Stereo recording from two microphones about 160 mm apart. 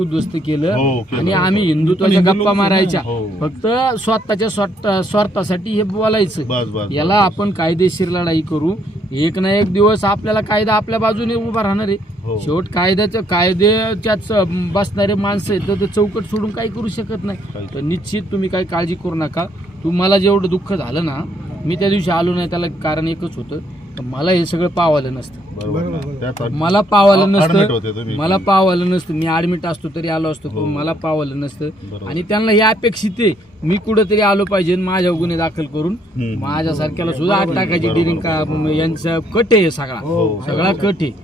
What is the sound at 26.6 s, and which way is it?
Speech, 30° left (ahead or behind).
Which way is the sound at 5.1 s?
20° left (ahead or behind).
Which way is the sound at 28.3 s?
25° left (ahead or behind).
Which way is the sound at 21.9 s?
30° left (ahead or behind).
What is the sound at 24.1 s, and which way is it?
Speech, 30° left (ahead or behind).